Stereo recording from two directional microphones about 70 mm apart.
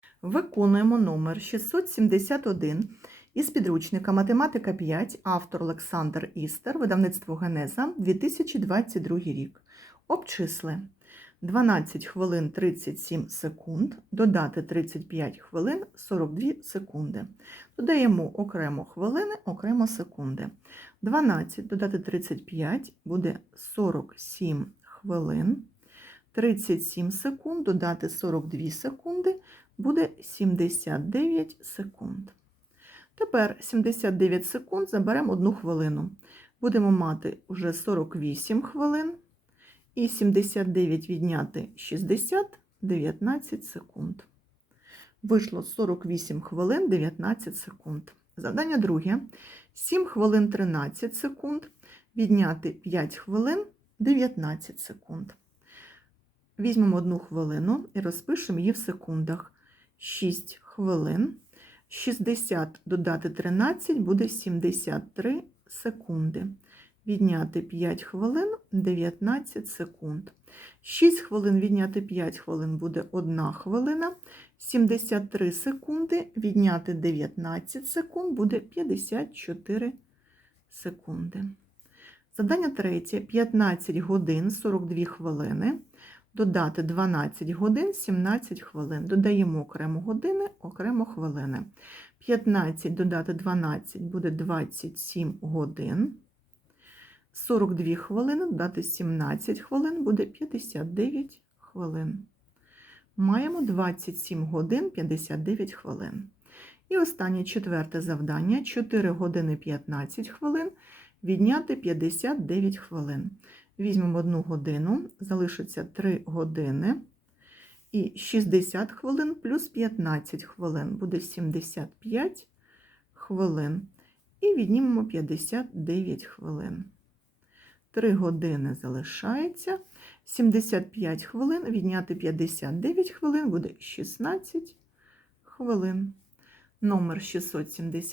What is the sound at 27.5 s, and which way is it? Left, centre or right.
A woman's voice, right.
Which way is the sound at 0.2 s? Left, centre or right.
Right.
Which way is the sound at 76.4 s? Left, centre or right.
Right.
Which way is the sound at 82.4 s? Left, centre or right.
Right.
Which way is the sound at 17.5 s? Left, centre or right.
Right.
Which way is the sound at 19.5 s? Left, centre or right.
Right.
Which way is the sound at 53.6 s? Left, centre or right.
Right.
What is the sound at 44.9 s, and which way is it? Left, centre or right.
Speech, right.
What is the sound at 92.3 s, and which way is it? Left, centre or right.
Speech, right.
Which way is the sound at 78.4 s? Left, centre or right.
Right.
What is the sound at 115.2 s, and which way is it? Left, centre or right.
Speech, right.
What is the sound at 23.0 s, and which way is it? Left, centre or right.
A woman's voice, right.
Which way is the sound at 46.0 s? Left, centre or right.
Right.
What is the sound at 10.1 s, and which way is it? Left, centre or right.
Speech, right.